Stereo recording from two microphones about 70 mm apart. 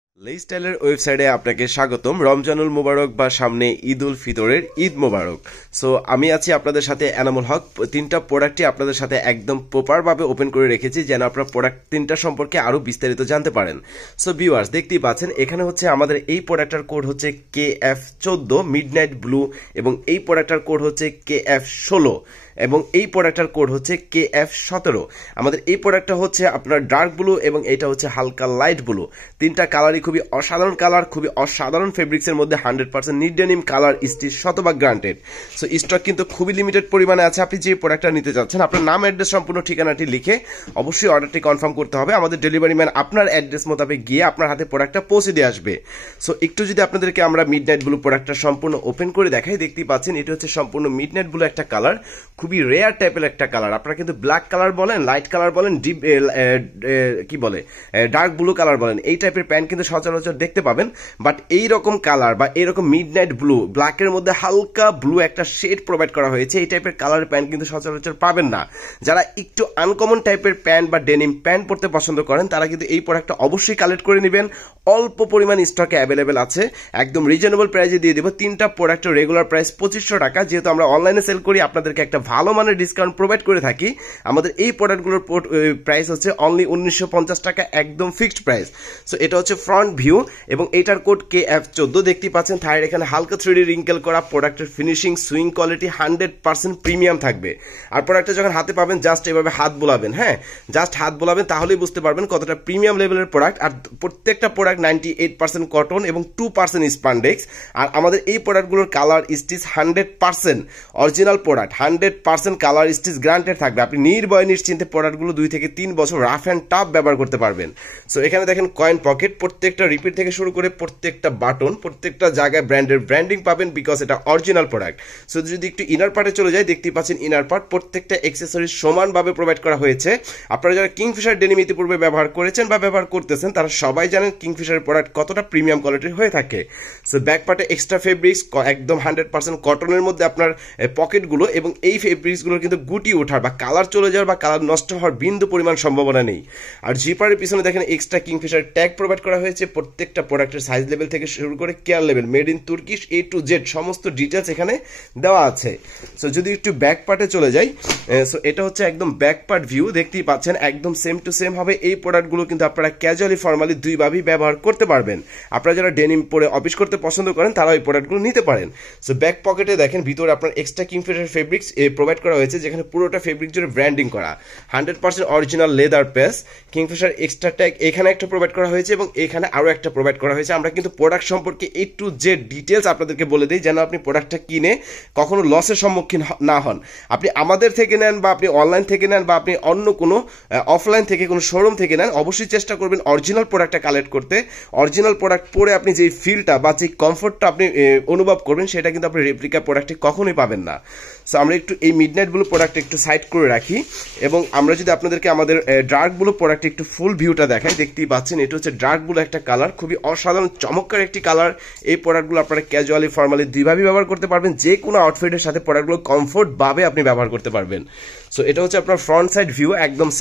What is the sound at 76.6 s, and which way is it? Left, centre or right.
Speech, left.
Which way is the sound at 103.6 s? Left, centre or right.
Left.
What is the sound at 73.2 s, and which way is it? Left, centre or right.
Speech, left.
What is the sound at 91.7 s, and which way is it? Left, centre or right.
Speech, left.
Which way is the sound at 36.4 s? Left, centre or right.
Left.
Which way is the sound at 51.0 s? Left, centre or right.
Left.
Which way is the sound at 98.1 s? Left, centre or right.
Centre.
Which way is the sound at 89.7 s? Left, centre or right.
Left.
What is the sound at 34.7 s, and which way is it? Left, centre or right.
Speech, left.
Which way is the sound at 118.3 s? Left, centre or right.
Centre.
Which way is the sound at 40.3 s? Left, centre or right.
Left.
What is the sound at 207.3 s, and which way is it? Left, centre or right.
Speech, left.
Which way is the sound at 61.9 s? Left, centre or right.
Left.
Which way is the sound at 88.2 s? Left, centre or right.
Left.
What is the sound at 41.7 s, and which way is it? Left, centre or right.
Speech, left.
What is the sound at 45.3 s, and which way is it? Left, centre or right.
Speech, left.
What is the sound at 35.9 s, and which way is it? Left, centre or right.
Speech, left.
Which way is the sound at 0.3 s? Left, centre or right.
Left.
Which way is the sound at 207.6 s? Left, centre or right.
Left.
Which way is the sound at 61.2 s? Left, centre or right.
Left.